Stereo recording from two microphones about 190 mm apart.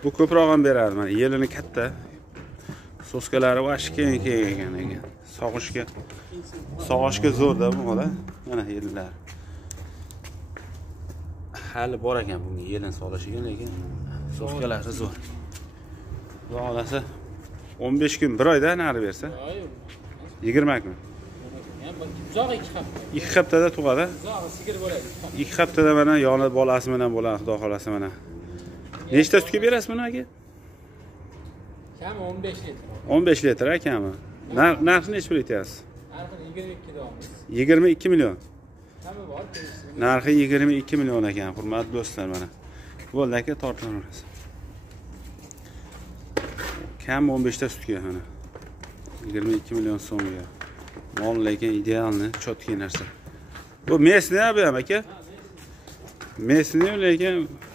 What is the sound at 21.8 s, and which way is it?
Speech, 30° right (ahead or behind).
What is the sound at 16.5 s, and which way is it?
Speech, centre (ahead or behind).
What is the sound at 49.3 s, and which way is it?
Speech, centre (ahead or behind).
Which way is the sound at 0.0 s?
5° right (ahead or behind).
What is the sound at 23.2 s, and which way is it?
Speech, 5° right (ahead or behind).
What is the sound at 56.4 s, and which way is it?
Speech, 5° right (ahead or behind).